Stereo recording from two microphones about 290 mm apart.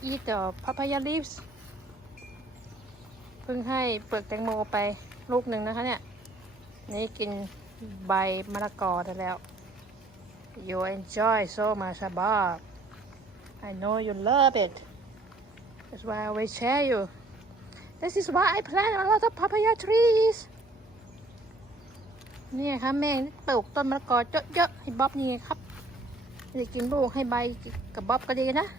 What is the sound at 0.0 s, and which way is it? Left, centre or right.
Speech, centre.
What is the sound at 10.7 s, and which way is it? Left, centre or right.
Speech, centre.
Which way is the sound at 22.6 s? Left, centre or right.
Centre.